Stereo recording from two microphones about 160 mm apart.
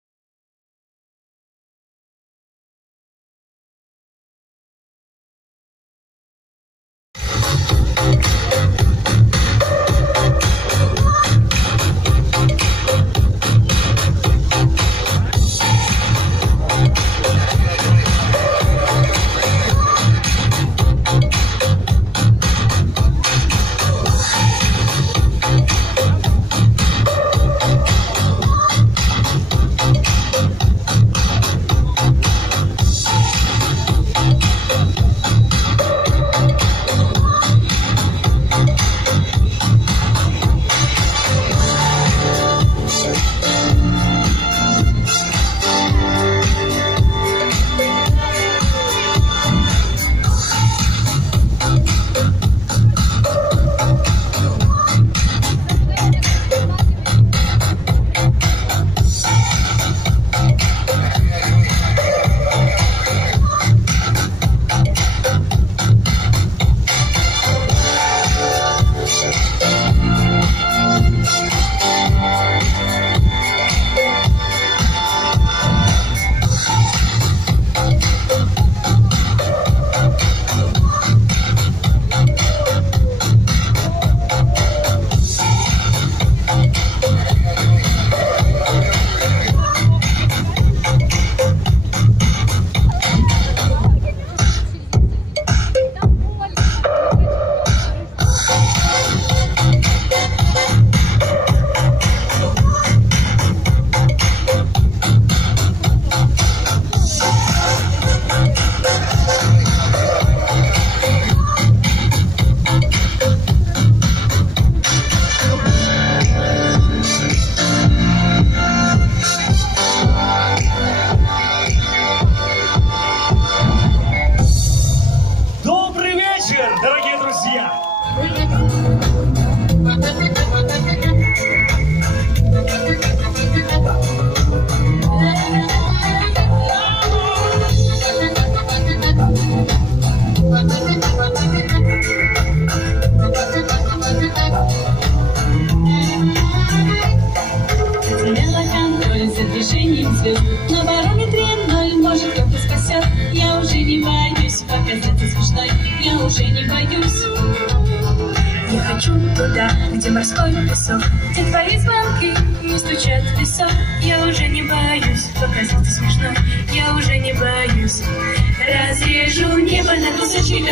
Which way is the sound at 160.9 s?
15° right (ahead or behind).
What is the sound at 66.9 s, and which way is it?
Music, 30° right (ahead or behind).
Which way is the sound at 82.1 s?
30° right (ahead or behind).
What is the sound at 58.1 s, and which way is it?
Music, 30° right (ahead or behind).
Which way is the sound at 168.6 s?
60° right (ahead or behind).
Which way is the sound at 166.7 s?
60° right (ahead or behind).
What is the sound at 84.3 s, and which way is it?
Music, 30° right (ahead or behind).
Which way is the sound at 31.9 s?
30° right (ahead or behind).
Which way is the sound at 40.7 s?
30° right (ahead or behind).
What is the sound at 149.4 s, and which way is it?
Music, 35° right (ahead or behind).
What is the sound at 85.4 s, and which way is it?
Music, 30° right (ahead or behind).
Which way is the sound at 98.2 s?
25° right (ahead or behind).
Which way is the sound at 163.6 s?
40° right (ahead or behind).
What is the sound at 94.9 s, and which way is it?
Music, 15° right (ahead or behind).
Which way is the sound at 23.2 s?
35° right (ahead or behind).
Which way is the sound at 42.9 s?
35° right (ahead or behind).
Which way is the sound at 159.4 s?
5° right (ahead or behind).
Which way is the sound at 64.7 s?
25° right (ahead or behind).